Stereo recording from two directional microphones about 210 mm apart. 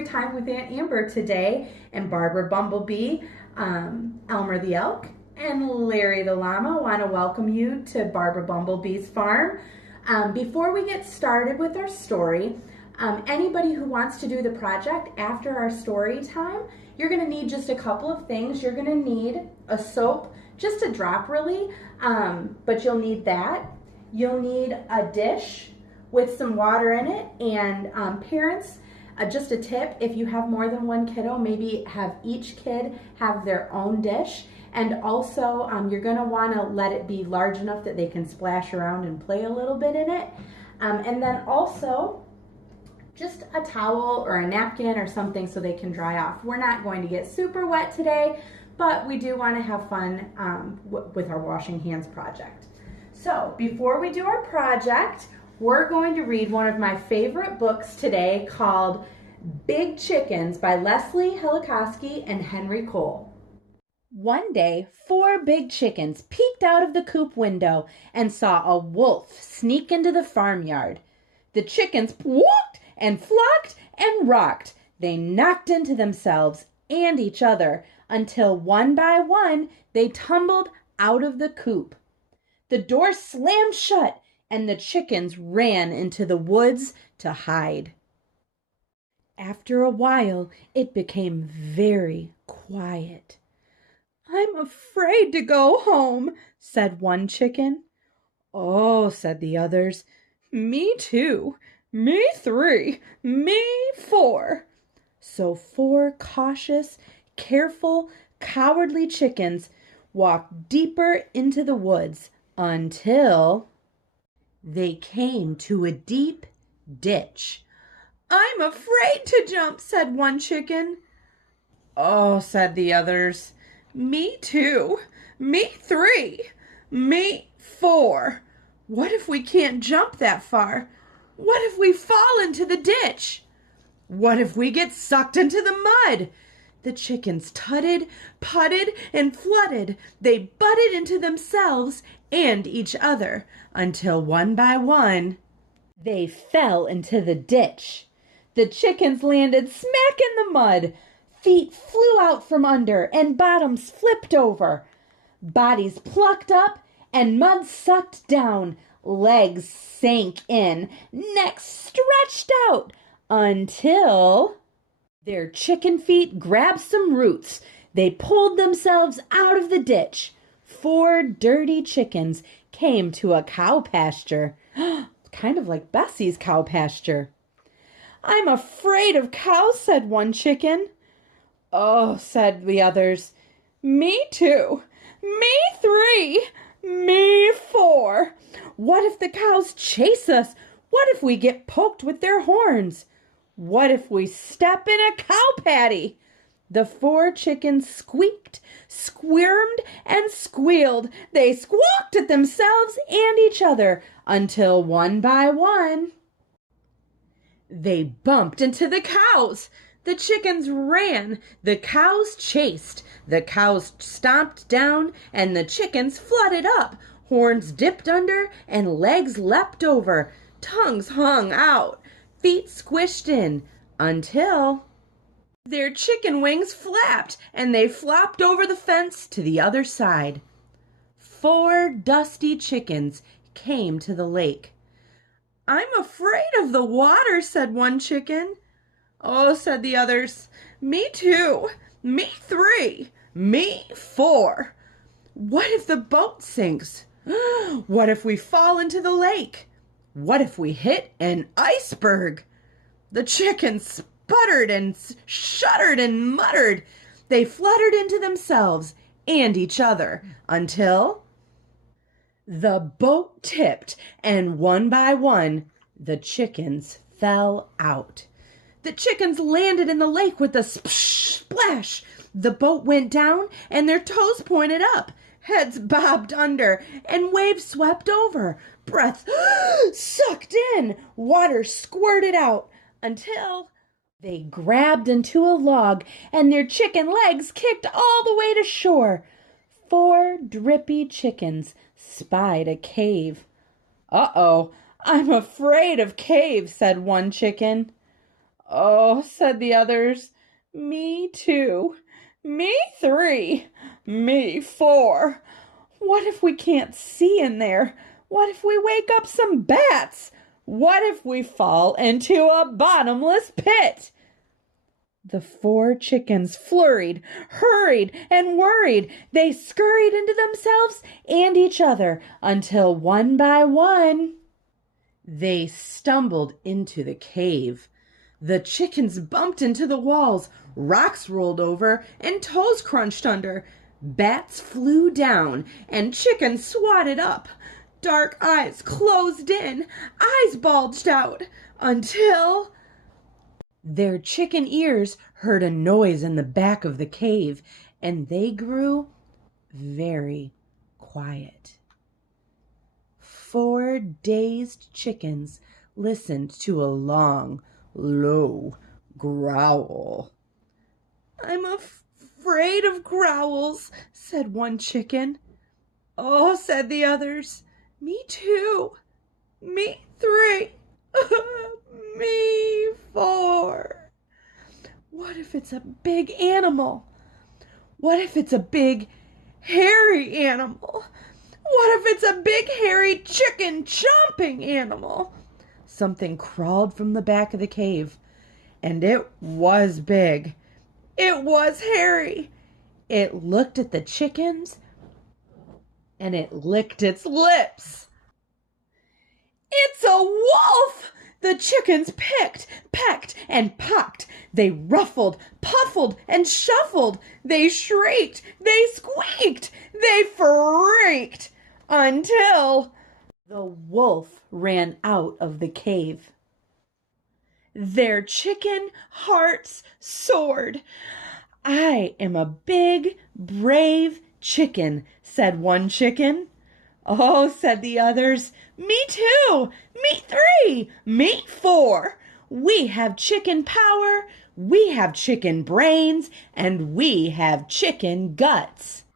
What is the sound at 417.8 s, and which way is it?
Speech, 35° right (ahead or behind).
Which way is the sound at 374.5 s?
45° right (ahead or behind).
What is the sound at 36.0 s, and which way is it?
Speech, 10° left (ahead or behind).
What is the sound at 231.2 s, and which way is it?
A woman's voice, 45° right (ahead or behind).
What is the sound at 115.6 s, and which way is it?
Speech, 45° right (ahead or behind).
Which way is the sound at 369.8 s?
45° right (ahead or behind).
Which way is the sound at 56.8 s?
10° left (ahead or behind).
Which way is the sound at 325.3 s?
40° right (ahead or behind).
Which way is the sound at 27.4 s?
10° left (ahead or behind).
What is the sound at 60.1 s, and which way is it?
A woman's voice, 15° left (ahead or behind).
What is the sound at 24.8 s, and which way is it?
Speech, 5° left (ahead or behind).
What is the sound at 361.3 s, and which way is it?
Speech, 45° right (ahead or behind).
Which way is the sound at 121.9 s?
40° right (ahead or behind).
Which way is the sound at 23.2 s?
15° left (ahead or behind).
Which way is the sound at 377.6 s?
45° right (ahead or behind).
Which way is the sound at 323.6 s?
40° right (ahead or behind).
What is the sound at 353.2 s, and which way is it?
Speech, 45° right (ahead or behind).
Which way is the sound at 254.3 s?
45° right (ahead or behind).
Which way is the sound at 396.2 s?
40° right (ahead or behind).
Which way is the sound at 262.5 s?
40° right (ahead or behind).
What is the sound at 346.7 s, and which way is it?
Speech, 45° right (ahead or behind).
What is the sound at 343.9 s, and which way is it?
Speech, 40° right (ahead or behind).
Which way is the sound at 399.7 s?
40° right (ahead or behind).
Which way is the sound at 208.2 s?
45° right (ahead or behind).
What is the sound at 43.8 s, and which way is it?
Speech, 10° left (ahead or behind).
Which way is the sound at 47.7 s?
10° left (ahead or behind).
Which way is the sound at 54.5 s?
10° left (ahead or behind).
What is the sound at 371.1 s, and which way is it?
Whimper, 45° right (ahead or behind).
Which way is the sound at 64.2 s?
45° right (ahead or behind).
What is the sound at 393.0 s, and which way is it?
Speech, 45° right (ahead or behind).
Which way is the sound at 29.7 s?
10° left (ahead or behind).